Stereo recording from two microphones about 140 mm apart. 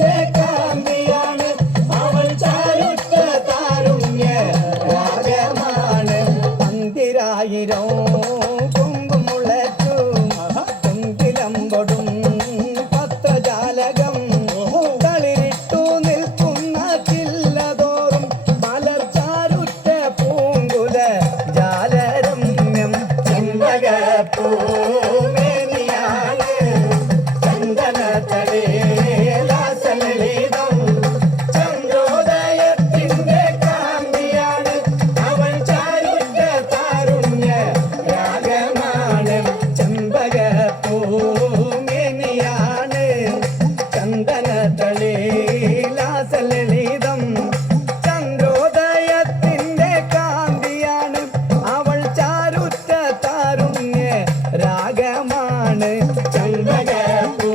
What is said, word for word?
കാമ്പിയാണ് അവൾ ചാരുത്ത താരുണ്യ രാഗമാണ് പന്തിരായിരം കൊമ്പുമുളച്ചു കൊങ്കിലമ്പൊടും പത്രജാലകം തളിരിട്ടു നിൽക്കുന്ന ചില്ലതോറും മലർച്ചാരുറ്റ പൂങ്കുല ജാലരമ്യം ചെമ്പകപ്പൂമേനിയാണ് ചന്ദനത്തടേ ലാസലളിതം ചന്ദ്രോദയത്തിന്റെ കാന്തിയാണ് അവൾ ചാരുറ്റ താരുണ്യ രാഗമാണ് ചെമ്പകപ്പൂമേനിയാണ് ചന്ദനത്തടേ ലാസലളിതം ചന്ദ്രോദയത്തിന്റെ കാന്തിയാണ് അവൾ ചാരുറ്റ താരുണ്യ രാഗമാണ് ചെമ്പക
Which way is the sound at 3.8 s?
15° right (ahead or behind).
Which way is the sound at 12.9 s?
40° right (ahead or behind).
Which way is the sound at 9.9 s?
45° right (ahead or behind).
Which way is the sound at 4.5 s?
45° right (ahead or behind).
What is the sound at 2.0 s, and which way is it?
Music, 45° right (ahead or behind).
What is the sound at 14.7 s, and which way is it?
Music, 40° right (ahead or behind).